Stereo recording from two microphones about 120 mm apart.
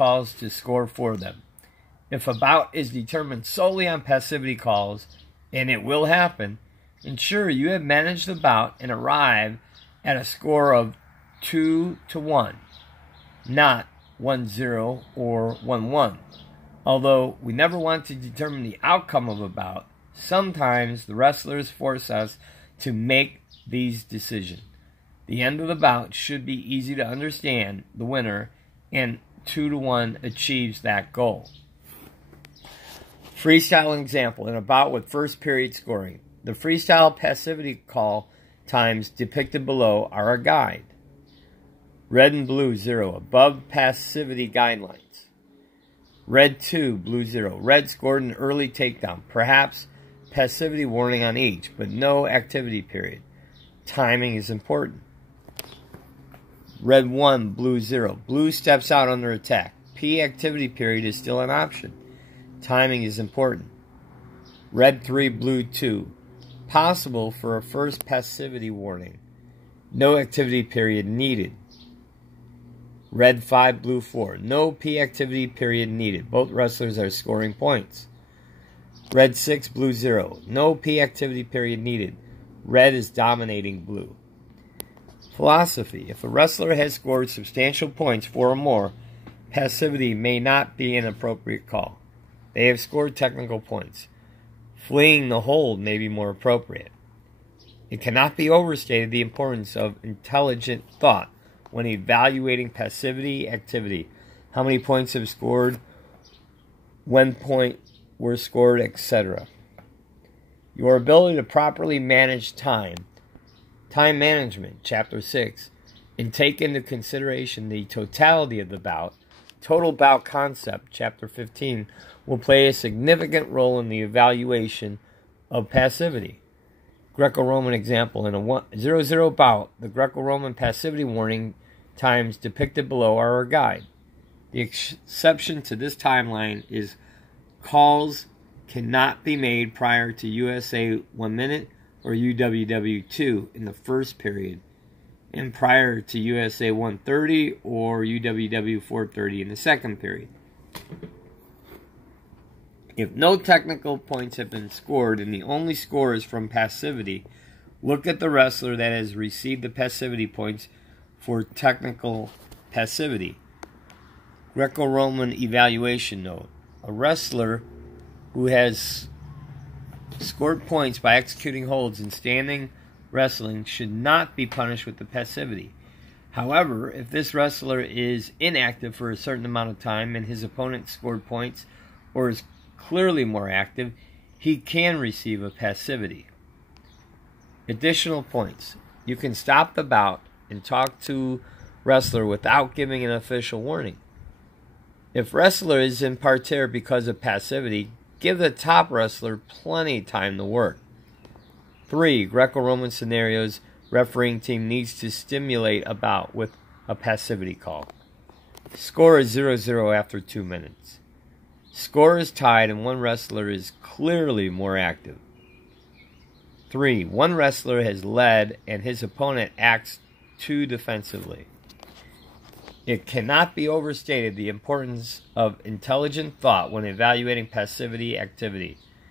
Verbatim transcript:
calls to score for them. If a bout is determined solely on passivity calls, and it will happen, ensure you have managed the bout and arrive at a score of two to one, not one zero or one one. Although we never want to determine the outcome of a bout, sometimes the wrestlers force us to make these decisions. The end of the bout should be easy to understand the winner, and two to one achieves that goal. Freestyle example in a bout with first period scoring. The freestyle passivity call times depicted below are a guide. Red and blue, zero, above passivity guidelines. Red two, blue zero. Red scored an early takedown, perhaps passivity warning on each, but no activity period. Timing is important. Red one, blue zero. Blue steps out under attack. P activity period is still an option. Timing is important. Red three, blue two. Possible for a first passivity warning. No activity period needed. Red five, blue four. No P activity period needed. Both wrestlers are scoring points. Red six, blue zero. No P activity period needed. Red is dominating blue. Philosophy. If a wrestler has scored substantial points, four or more, passivity may not be an appropriate call. They have scored technical points. Fleeing the hold may be more appropriate. It cannot be overstated the importance of intelligent thought when evaluating passivity activity. How many points have scored, when point were scored, et cetera. Your ability to properly manage time. Time management, Chapter six, and take into consideration the totality of the bout. Total bout concept, Chapter fifteen, will play a significant role in the evaluation of passivity. Greco-Roman example. In a zero zero bout, the Greco-Roman passivity warning times depicted below are our guide. The exception to this timeline is calls cannot be made prior to U S A one minute or U W W two in the first period, and prior to U S A one thirty or U W W four thirty in the second period. If no technical points have been scored and the only score is from passivity, look at the wrestler that has received the passivity points for technical passivity. Greco-Roman evaluation note. A wrestler who has scored points by executing holds in standing wrestling should not be punished with the passivity. However, if this wrestler is inactive for a certain amount of time and his opponent scored points or is clearly more active, he can receive a passivity. Additional points. You can stop the bout and talk to wrestler without giving an official warning. If wrestler is in parterre because of passivity, give the top wrestler plenty of time to work. Three, Greco-Roman scenarios, refereeing team needs to stimulate a bout with a passivity call. Score is zero zero after two minutes. Score is tied and one wrestler is clearly more active. Three, one wrestler has led and his opponent acts too defensively. It cannot be overstated the importance of intelligent thought when evaluating passivity activity.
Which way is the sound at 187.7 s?
5° right (ahead or behind).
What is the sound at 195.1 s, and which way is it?
Speech, centre (ahead or behind).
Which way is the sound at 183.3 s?
10° right (ahead or behind).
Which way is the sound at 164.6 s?
Centre (ahead or behind).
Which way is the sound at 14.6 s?
15° right (ahead or behind).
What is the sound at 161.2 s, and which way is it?
Speech, 5° left (ahead or behind).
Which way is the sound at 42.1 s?
15° left (ahead or behind).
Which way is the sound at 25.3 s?
15° right (ahead or behind).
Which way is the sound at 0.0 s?
15° right (ahead or behind).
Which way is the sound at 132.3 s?
15° left (ahead or behind).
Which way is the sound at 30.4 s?
20° right (ahead or behind).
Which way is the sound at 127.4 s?
15° left (ahead or behind).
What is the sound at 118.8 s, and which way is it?
Speech, 25° left (ahead or behind).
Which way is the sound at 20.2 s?
15° right (ahead or behind).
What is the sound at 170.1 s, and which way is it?
Speech, centre (ahead or behind).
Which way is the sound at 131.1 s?
25° left (ahead or behind).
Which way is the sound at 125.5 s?
15° left (ahead or behind).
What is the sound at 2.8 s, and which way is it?
Speech, 10° left (ahead or behind).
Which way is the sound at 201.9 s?
5° right (ahead or behind).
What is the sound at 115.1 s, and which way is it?
Speech, 90° left.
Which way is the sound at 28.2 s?
15° right (ahead or behind).